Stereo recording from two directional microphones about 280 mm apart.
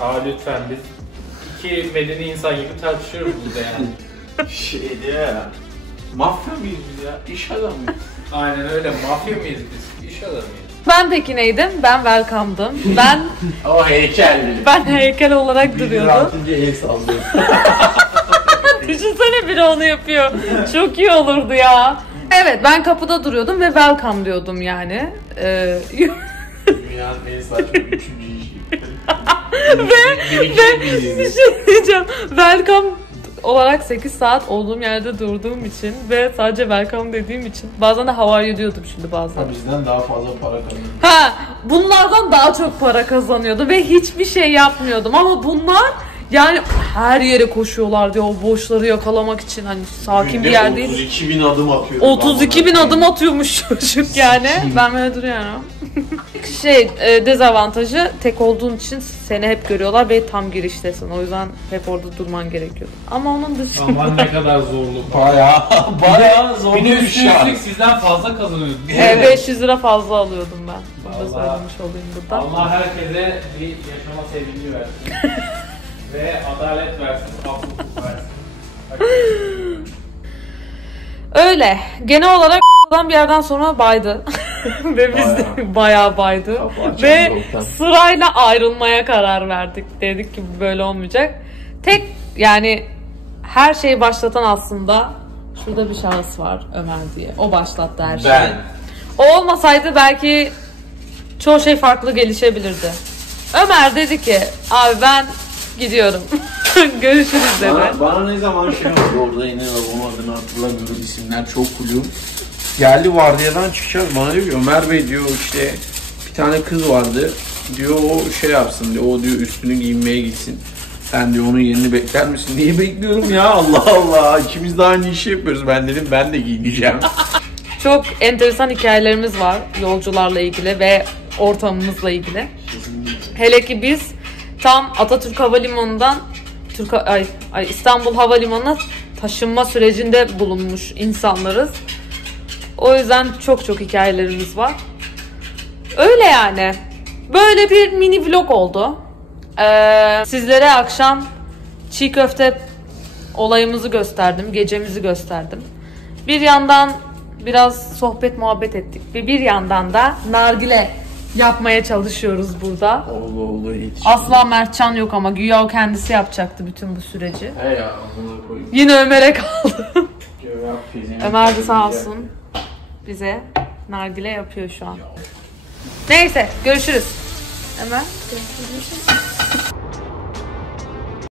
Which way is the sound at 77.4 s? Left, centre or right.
Centre.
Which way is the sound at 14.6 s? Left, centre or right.
Centre.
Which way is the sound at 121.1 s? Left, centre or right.
Centre.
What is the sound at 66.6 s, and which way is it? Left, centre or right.
A man's voice, left.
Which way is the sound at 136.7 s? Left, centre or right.
Centre.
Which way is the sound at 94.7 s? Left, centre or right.
Right.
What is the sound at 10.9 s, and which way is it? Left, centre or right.
A woman's voice, centre.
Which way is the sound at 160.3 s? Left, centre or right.
Centre.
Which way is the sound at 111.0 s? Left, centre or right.
Centre.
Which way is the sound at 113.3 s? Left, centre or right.
Centre.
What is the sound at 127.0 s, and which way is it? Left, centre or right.
Speech, centre.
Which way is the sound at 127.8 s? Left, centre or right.
Centre.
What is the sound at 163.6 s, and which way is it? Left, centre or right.
A man's voice, centre.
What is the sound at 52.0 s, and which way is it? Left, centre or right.
A woman's voice, centre.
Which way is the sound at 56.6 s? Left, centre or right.
Centre.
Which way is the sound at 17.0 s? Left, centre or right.
Centre.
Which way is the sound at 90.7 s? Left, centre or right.
Centre.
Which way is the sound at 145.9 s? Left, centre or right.
Centre.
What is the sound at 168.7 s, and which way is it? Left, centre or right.
A woman's voice, centre.